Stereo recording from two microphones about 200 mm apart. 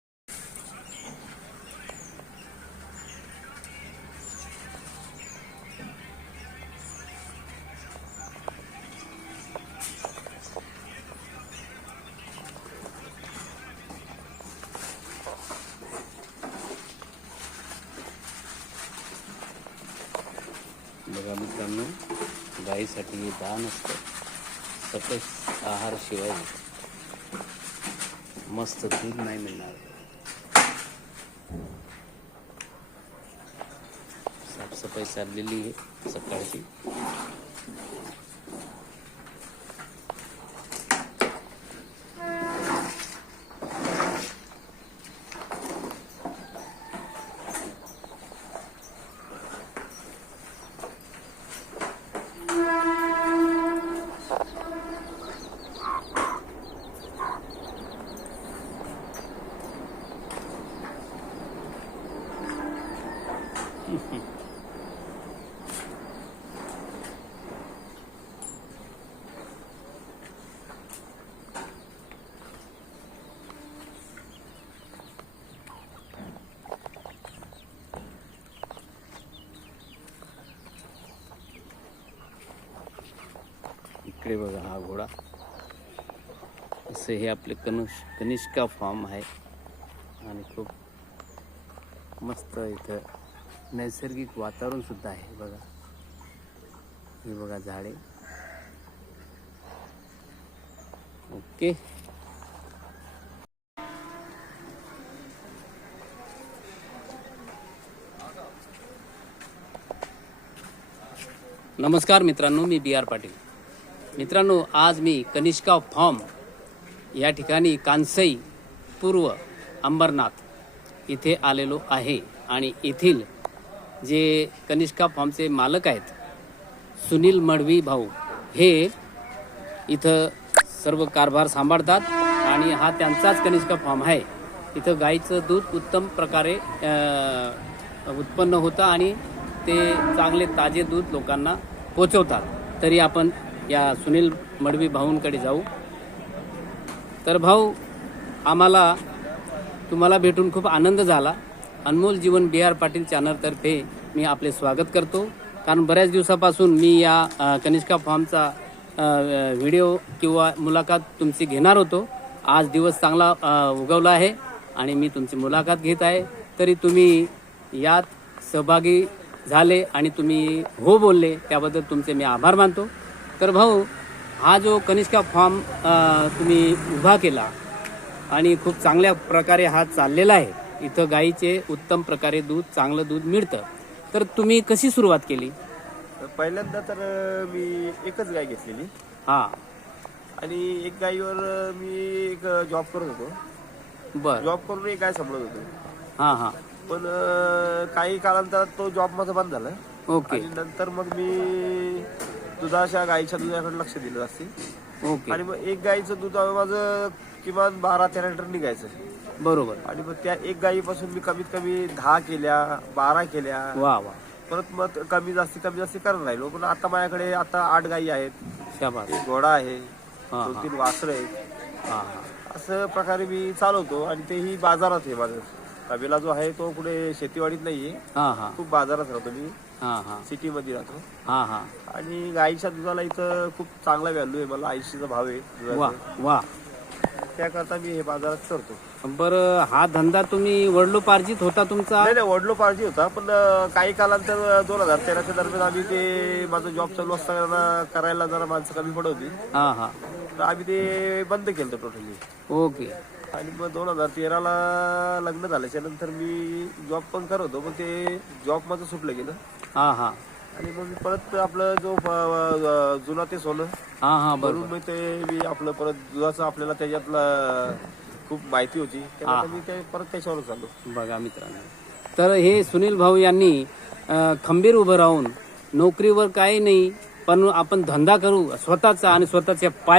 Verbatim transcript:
बघा मित्रांनो, गाईसाठी हे दान असतं, सकस आहार शिवाय मस्त दूध नाही मिळणार. साफसफाई चाललेली आहे सकाळची. इकडे बघा हा घोडा. असे हे आपले कनिष्क कनिष्का फार्म आहे आणि खूप मस्त इथं नैसर्गिक वातावरण सुद्धा आहे. बघा हे बघा झाडे. ओके, नमस्कार मित्रांनो, मी बी आर पाटील. मित्रांनो, आज मी कनिष्का फार्म या ठिकाणी कांसई पूर्व अंबरनाथ इथे आलेलो आहे आणि येथील जे कनिष्का फार्मचे मालक आहेत सुनील मडवी भाऊ, हे इथं सर्व कारभार सांभाळतात आणि हा त्यांचाच कनिष्का फार्म आहे. इथं गाईचं दूध उत्तम प्रकारे उत्पन्न होतं आणि ते चांगले ताजे दूध लोकांना पोचवतात. तरी आपण या सुनील मडवी भाऊंकडे जाऊ. तर भाऊ, आम्हाला तुम्हाला भेटून खूप आनंद झाला. अनमोल जीवन बी आर पाटील चॅनलतर्फे मी आपले स्वागत करतो. कारण बऱ्याच दिवसापासून मी या कनिष्का फार्मचा व्हिडिओ किंवा मुलाखत तुमची घेणार होतो. आज दिवस चांगला उगवला आहे आणि मी तुमची मुलाखत घेत आहे. तरी तुम्ही यात सहभागी झाले आणि तुम्ही हो बोलले, त्याबद्दल तुमचे मी आभार मानतो. तर भाऊ, हा जो कनिष्का फार्म तुम्ही उभा केला आणि खूप चांगल्या प्रकारे हा चाललेला आहे, इथं गाईचे उत्तम प्रकारे दूध चांगलं दूध मिळतं, तर तुम्ही कशी सुरुवात केली? पहिल्यांदा तर मी एकच गाय घेतलेली. हां. आणि एक गायीवर मी एक जॉब करत होतो. बरं. जॉब करून एक गाय सांभाळत होतो. हां हां. पण काही काळानंतर तो जॉब माझा बंद झाला. ओके. नंतर मग मी दुधाच्या गायीच्या दुधाकडे लक्ष दिलं असते. ओके. आणि मग एक गायीचं दूध माझं किमान बारा तेरा लिटर निघायचं. बरोबर. आणि मग त्या एक गायीपासून मी कमीत कमी दहा केल्या, बारा केल्या. वा वा. परत मग कमी जास्ती कमी जास्ती करत राहिलो. पण आता माझ्याकडे आता आठ गायी आहेत. एक घोडा आहे, दोन तीन वासरं आहेत. असं प्रकारे मी चालवतो आणि तेही बाजारात आहे. माझं तबेला जो आहे तो कुठे शेतीवाडीत नाहीये. खूप बाजारात राहतो मी. सिटी मध्ये राहतो. आणि गाईच्या दुधाला इथं खूप चांगला व्हॅल्यू आहे. मला ऐंशीचा भाव आहे. वा वा. त्याकरता मी हे बाजारात करतो. बरं, हा धंदा तुम्ही वडिलोपार्जित होता तुमचा? नाही नाही, वडिलोपार्जित होता. पण काही कालांतर दोन हजार तेराच्या दरम्यान आम्ही ते माझं जॉब चालू असताना करायला जरा माणसं कमी पडत होती. हा हा. तर आम्ही ते बंद केलं टोटली. ओके. आणि मग दोन हजार तेराला लग्न झाल्याच्या नंतर मी जॉब पण करत होतो. पण ते जॉब माझं सुटलं गेलं. हा हा. आणि मग परत आपलं जो जुना ते सोनं हा हा बरोबर मग ते मी आपलं परत दुधाचं आपल्याला त्याच्यातलं खूप माहिती होती, मी ते परत त्याच्यावर चाललो. बघा मित्रांनो, तर हे सुनील भाऊ यांनी खंबीर उभं राहून नोकरीवर काही नाही पण आपण धंदा करू स्वतःचा आणि स्वतःच्या पाय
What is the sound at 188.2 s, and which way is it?
Mantra, 20° left (ahead or behind).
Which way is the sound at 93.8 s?
25° left (ahead or behind).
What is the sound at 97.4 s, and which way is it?
Speech, 20° left (ahead or behind).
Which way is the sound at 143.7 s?
30° left (ahead or behind).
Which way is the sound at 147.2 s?
30° left (ahead or behind).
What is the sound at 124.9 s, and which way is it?
Speech, 30° left (ahead or behind).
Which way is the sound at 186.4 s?
15° left (ahead or behind).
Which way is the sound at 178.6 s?
30° left (ahead or behind).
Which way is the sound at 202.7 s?
20° left (ahead or behind).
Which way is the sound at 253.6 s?
25° left (ahead or behind).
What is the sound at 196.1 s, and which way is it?
Mantra, 20° left (ahead or behind).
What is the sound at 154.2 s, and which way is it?
Speech, 30° left (ahead or behind).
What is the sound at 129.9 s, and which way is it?
Speech, 30° left (ahead or behind).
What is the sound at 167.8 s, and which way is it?
Speech, 25° left (ahead or behind).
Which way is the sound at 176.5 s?
5° left (ahead or behind).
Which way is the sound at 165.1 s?
25° left (ahead or behind).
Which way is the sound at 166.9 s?
5° right (ahead or behind).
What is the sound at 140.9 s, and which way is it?
Speech, 25° left (ahead or behind).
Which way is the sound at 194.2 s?
25° left (ahead or behind).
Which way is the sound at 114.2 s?
30° left (ahead or behind).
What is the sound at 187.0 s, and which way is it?
Speech, 15° left (ahead or behind).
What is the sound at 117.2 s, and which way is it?
Speech, 30° left (ahead or behind).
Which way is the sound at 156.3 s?
20° left (ahead or behind).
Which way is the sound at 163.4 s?
30° left (ahead or behind).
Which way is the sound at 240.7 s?
25° left (ahead or behind).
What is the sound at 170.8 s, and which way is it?
Speech, 25° left (ahead or behind).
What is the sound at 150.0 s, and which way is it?
Speech, 35° left (ahead or behind).